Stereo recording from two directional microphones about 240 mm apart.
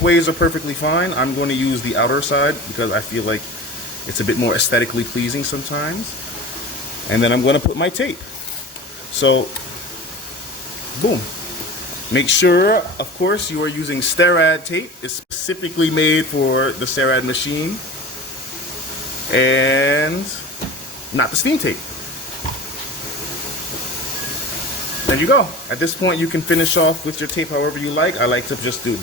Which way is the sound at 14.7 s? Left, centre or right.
Left.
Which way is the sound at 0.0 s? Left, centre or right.
Left.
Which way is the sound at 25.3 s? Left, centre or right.
Left.